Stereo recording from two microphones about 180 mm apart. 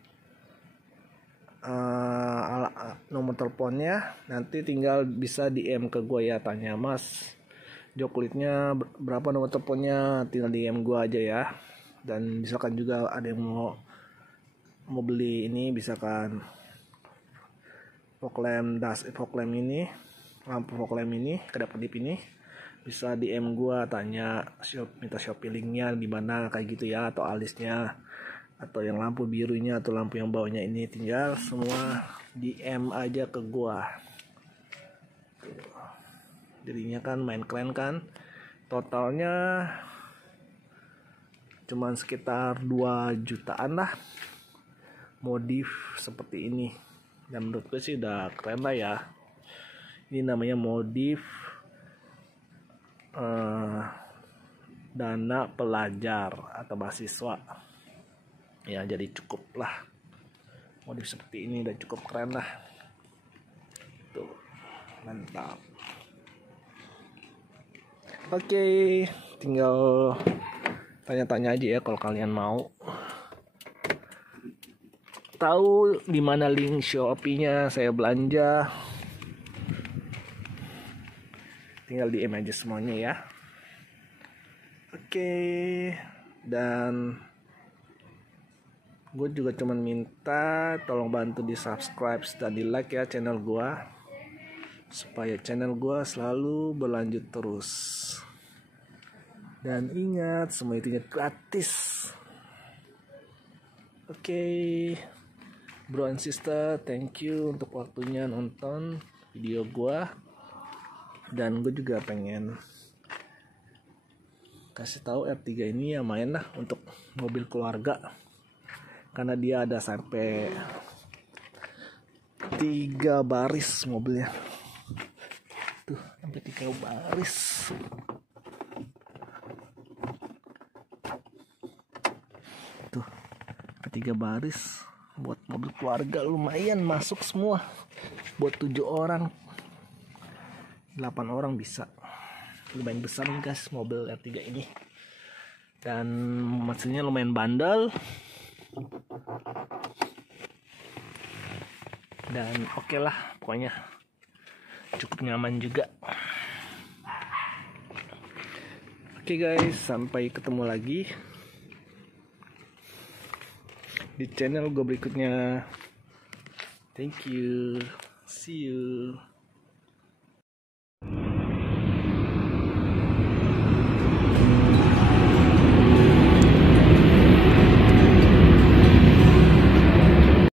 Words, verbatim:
uh, nomor teleponnya, nanti tinggal bisa D M ke gue ya, tanya Mas jok kulitnya berapa nomor teleponnya, tinggal D M gue aja ya. Dan misalkan juga ada yang mau mau beli ini, misalkan fog lamp das fog lamp ini, lampu fog lamp ini, kedap kedip ini, bisa D M gua, tanya shop, minta Shopee linknya di mana kayak gitu ya, atau alisnya, atau yang lampu birunya, atau lampu yang bawahnya ini, tinggal semua D M aja ke gua. Jadinya kan main keren kan. Totalnya cuman sekitar dua jutaan lah modif seperti ini, dan menurut gue sih udah keren lah ya. Ini namanya modif uh, dana pelajar atau mahasiswa ya, jadi cukup lah modif seperti ini, udah cukup keren lah tuh, mantap. Oke, tinggal tanya-tanya aja ya kalau kalian mau tahu di mana link Shopee-nya saya belanja, tinggal D M aja semuanya ya. Oke, dan gue juga cuman minta tolong bantu di subscribe dan di like ya channel gue, supaya channel gue selalu berlanjut terus. Dan ingat, semua itu gratis. Oke, okay. Bro and sister, thank you untuk waktunya nonton video gue. Dan gue juga pengen kasih tahu R tiga ini ya main lah untuk mobil keluarga, karena dia ada sampai tiga baris mobilnya tuh, sampai tiga baris. Tuh, tiga baris buat mobil keluarga, lumayan masuk semua. Buat tujuh orang, delapan orang bisa. Lumayan besar nih guys mobil R tiga ini, dan mesinnya lumayan bandel. Dan oke okay lah, pokoknya cukup nyaman juga. Oke okay guys, sampai ketemu lagi di channel gue berikutnya. Thank you, see you.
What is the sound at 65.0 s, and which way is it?
Speech, centre (ahead or behind).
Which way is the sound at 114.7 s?
30° right (ahead or behind).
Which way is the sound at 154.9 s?
10° left (ahead or behind).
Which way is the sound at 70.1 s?
Centre (ahead or behind).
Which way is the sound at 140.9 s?
10° right (ahead or behind).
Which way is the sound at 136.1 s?
40° right (ahead or behind).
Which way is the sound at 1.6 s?
15° right (ahead or behind).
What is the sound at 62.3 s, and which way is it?
Speech, centre (ahead or behind).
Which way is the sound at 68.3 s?
25° right (ahead or behind).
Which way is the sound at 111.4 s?
15° right (ahead or behind).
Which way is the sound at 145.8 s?
20° right (ahead or behind).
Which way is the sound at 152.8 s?
20° left (ahead or behind).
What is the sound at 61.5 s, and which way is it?
Speech, 15° right (ahead or behind).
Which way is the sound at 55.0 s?
10° right (ahead or behind).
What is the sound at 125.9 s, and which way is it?
Speech, 55° right (ahead or behind).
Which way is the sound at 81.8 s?
15° right (ahead or behind).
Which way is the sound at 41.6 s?
15° right (ahead or behind).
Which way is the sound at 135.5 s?
5° right (ahead or behind).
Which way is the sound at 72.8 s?
20° right (ahead or behind).